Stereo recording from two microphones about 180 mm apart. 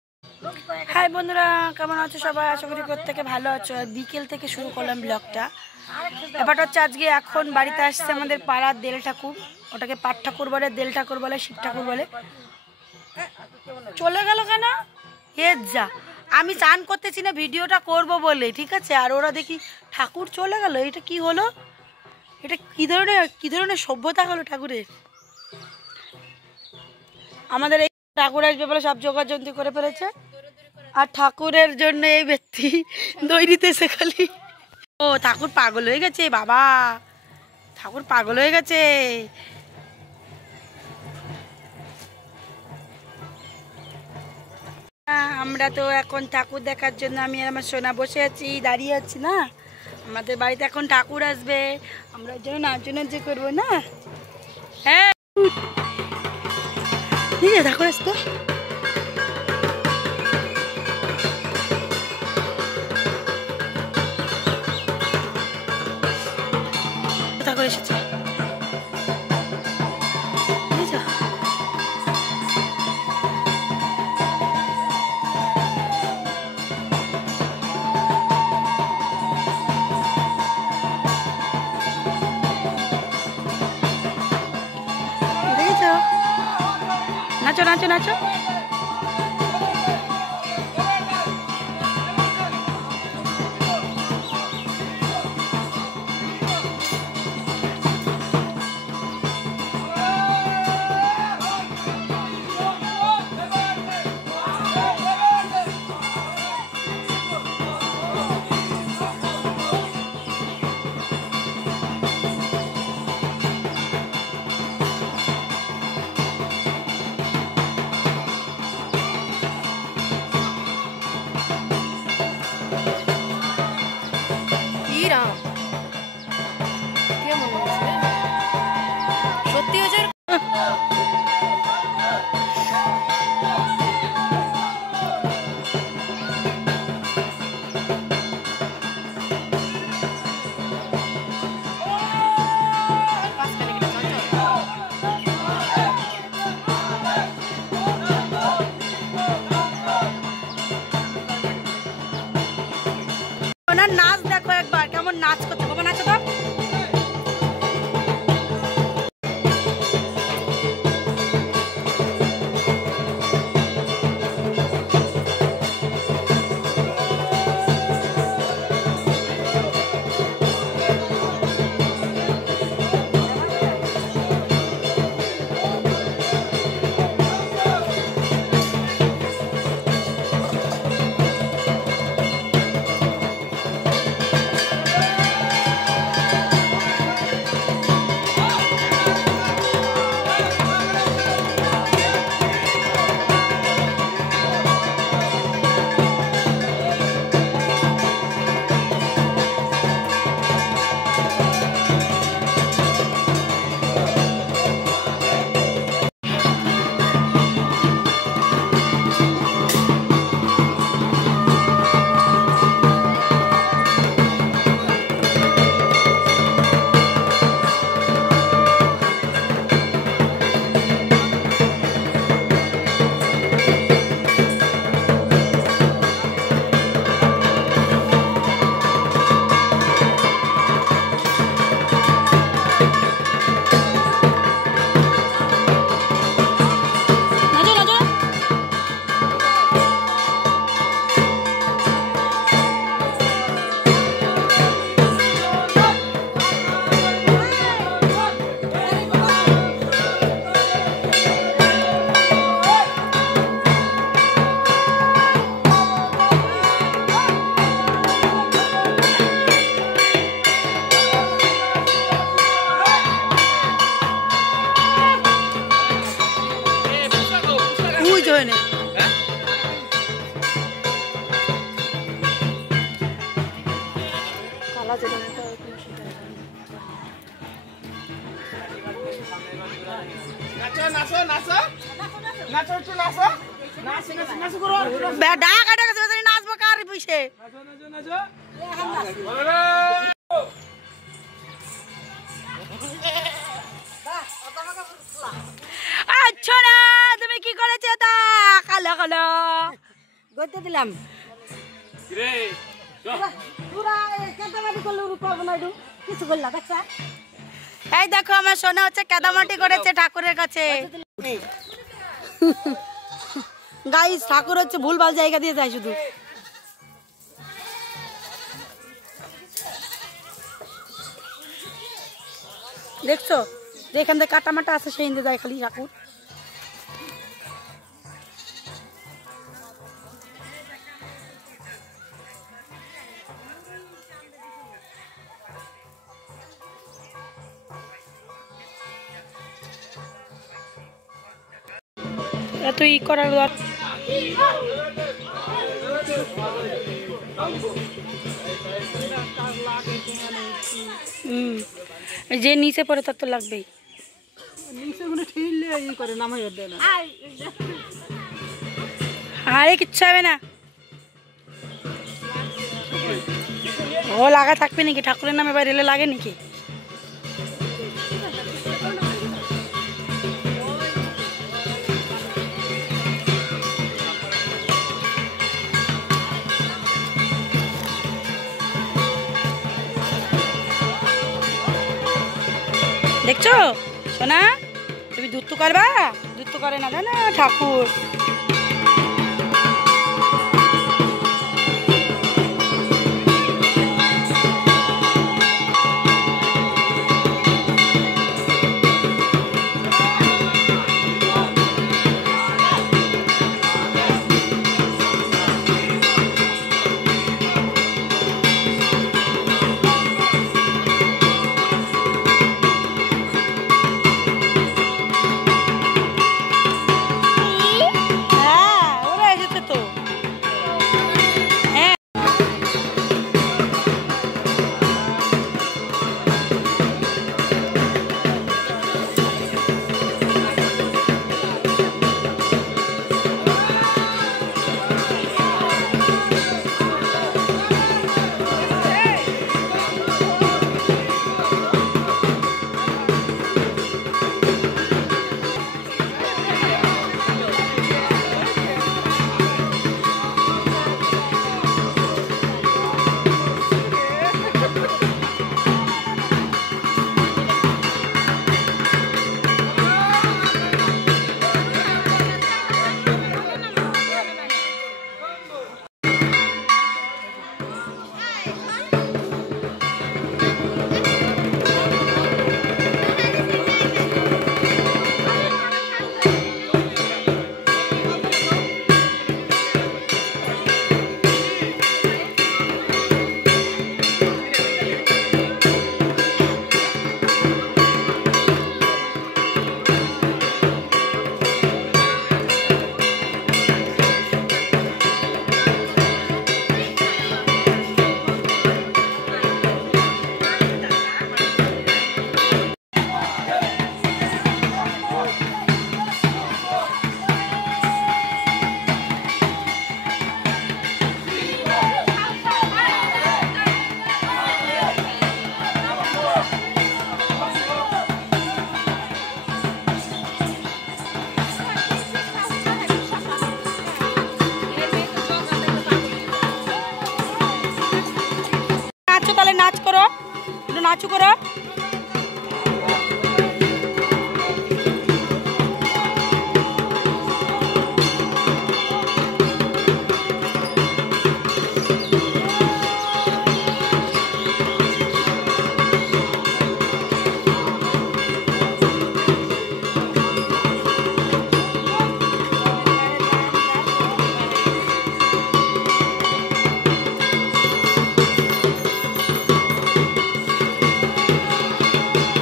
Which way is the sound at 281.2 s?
45° left (ahead or behind).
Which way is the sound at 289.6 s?
5° left (ahead or behind).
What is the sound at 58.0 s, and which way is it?
Music, 10° right (ahead or behind).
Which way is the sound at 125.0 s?
40° left (ahead or behind).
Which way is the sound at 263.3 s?
30° right (ahead or behind).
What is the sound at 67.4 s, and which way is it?
Music, 5° left (ahead or behind).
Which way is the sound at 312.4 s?
20° left (ahead or behind).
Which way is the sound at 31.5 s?
10° right (ahead or behind).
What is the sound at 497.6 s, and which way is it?
Music, 50° right (ahead or behind).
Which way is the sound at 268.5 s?
25° right (ahead or behind).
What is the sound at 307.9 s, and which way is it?
Speech, 10° left (ahead or behind).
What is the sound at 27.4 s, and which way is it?
A woman's voice, 10° right (ahead or behind).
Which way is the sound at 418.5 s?
15° left (ahead or behind).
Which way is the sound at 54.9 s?
5° left (ahead or behind).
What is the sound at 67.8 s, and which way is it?
Music, 15° right (ahead or behind).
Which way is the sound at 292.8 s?
40° right (ahead or behind).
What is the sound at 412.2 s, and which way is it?
Music, 40° right (ahead or behind).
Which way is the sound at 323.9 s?
25° left (ahead or behind).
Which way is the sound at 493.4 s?
50° right (ahead or behind).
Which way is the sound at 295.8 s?
5° right (ahead or behind).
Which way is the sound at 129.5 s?
35° left (ahead or behind).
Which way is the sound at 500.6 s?
70° right (ahead or behind).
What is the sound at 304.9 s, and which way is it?
Speech, 15° right (ahead or behind).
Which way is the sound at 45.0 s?
Centre (ahead or behind).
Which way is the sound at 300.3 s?
50° right (ahead or behind).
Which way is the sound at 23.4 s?
Centre (ahead or behind).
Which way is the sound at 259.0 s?
80° right.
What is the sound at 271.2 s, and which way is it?
Music, 25° right (ahead or behind).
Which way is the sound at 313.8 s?
20° left (ahead or behind).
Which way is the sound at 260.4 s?
45° right (ahead or behind).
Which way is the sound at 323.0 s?
15° left (ahead or behind).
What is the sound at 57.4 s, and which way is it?
Speech, 5° right (ahead or behind).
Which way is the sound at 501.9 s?
70° right (ahead or behind).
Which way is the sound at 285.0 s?
5° right (ahead or behind).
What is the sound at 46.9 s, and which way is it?
Speech, 5° left (ahead or behind).